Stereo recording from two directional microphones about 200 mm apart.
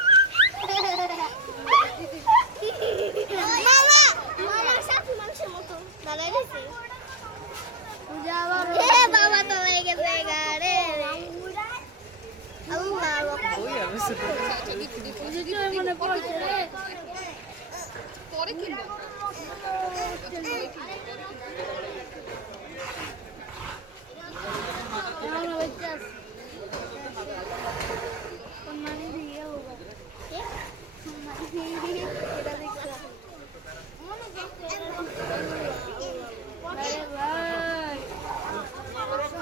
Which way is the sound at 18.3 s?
45° right (ahead or behind).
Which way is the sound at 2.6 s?
30° right (ahead or behind).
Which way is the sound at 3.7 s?
35° right (ahead or behind).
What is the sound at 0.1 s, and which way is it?
Goat, 30° right (ahead or behind).